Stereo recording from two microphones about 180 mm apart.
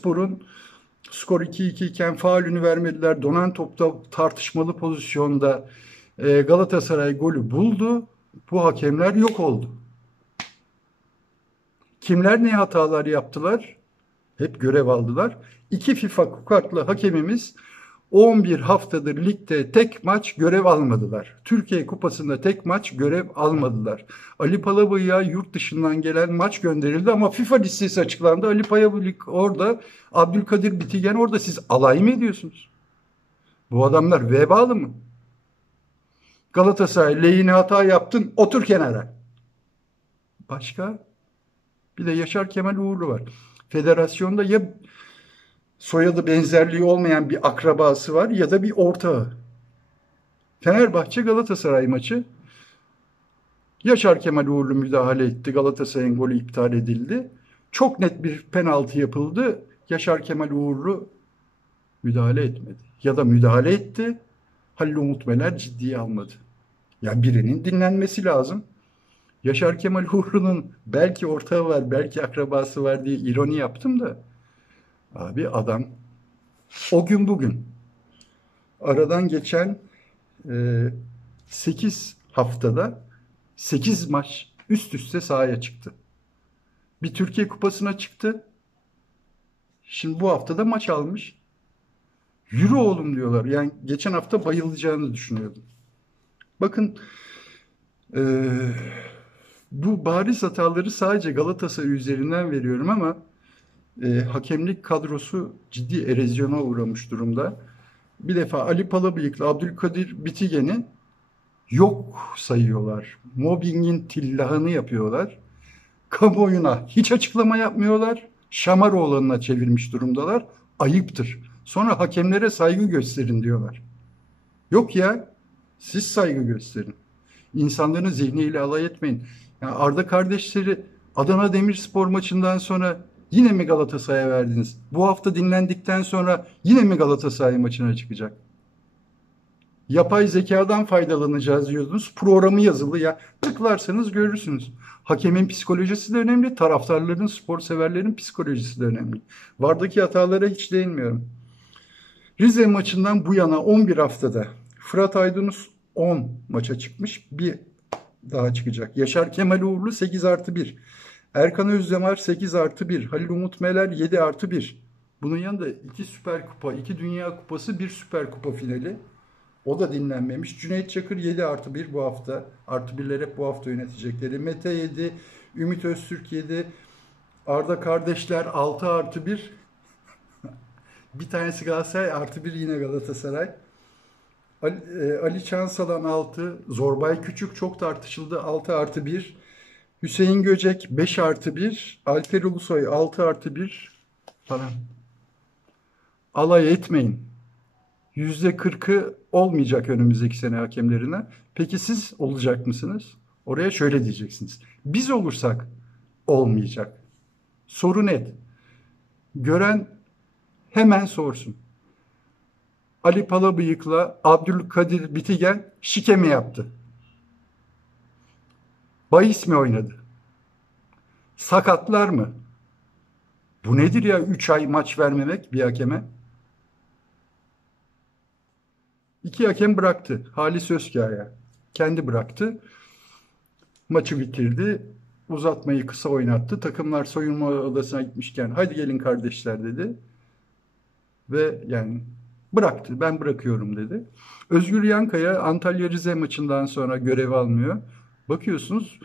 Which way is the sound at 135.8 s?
10° left (ahead or behind).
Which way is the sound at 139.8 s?
5° left (ahead or behind).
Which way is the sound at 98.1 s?
10° left (ahead or behind).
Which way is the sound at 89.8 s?
5° left (ahead or behind).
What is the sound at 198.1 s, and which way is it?
Speech, 10° left (ahead or behind).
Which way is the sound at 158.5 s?
10° left (ahead or behind).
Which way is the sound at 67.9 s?
5° left (ahead or behind).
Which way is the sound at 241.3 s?
10° left (ahead or behind).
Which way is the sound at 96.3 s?
5° left (ahead or behind).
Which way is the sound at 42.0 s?
10° left (ahead or behind).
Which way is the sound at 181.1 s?
5° left (ahead or behind).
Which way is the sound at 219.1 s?
10° left (ahead or behind).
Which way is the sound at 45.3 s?
5° left (ahead or behind).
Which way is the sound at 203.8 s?
10° left (ahead or behind).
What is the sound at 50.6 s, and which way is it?
A man's voice, 5° left (ahead or behind).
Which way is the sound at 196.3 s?
10° left (ahead or behind).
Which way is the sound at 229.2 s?
10° left (ahead or behind).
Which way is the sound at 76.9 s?
10° left (ahead or behind).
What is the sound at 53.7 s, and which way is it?
A man's voice, 5° left (ahead or behind).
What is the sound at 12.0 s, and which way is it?
A man's voice, 10° left (ahead or behind).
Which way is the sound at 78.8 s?
10° left (ahead or behind).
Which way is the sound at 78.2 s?
10° left (ahead or behind).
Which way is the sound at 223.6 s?
10° left (ahead or behind).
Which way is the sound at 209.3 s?
10° left (ahead or behind).